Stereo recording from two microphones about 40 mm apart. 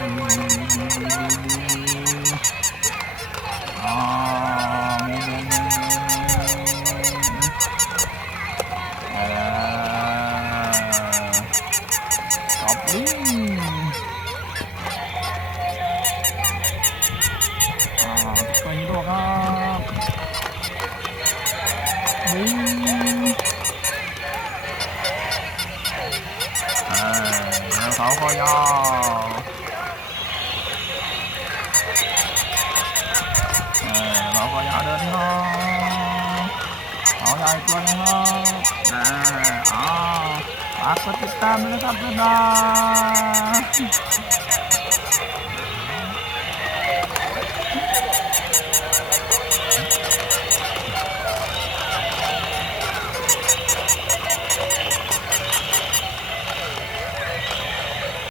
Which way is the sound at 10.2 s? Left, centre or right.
Right.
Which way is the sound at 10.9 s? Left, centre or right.
Centre.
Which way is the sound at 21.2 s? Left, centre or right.
Left.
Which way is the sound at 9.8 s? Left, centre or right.
Right.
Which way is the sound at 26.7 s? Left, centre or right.
Centre.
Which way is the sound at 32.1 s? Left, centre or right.
Right.